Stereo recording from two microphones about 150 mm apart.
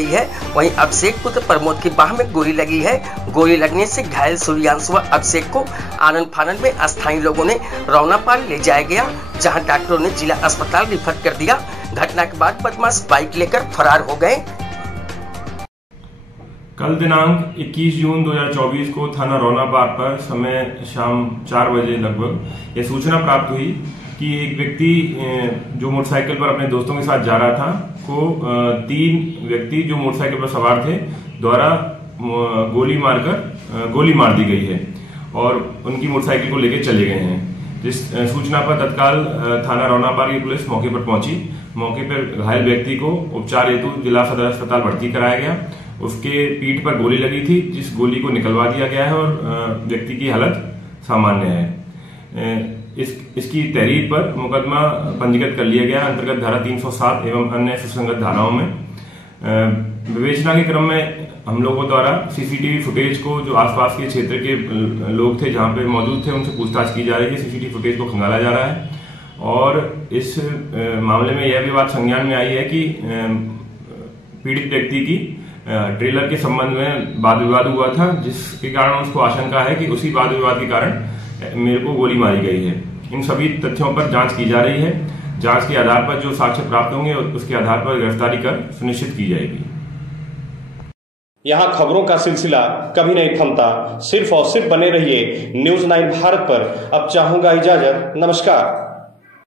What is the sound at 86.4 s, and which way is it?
A man's voice, 5° right (ahead or behind).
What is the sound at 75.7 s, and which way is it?
A man's voice, 5° right (ahead or behind).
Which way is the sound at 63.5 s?
10° right (ahead or behind).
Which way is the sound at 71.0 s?
10° right (ahead or behind).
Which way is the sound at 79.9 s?
10° right (ahead or behind).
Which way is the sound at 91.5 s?
50° right (ahead or behind).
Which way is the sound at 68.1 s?
10° right (ahead or behind).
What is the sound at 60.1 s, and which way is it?
A man's voice, 10° right (ahead or behind).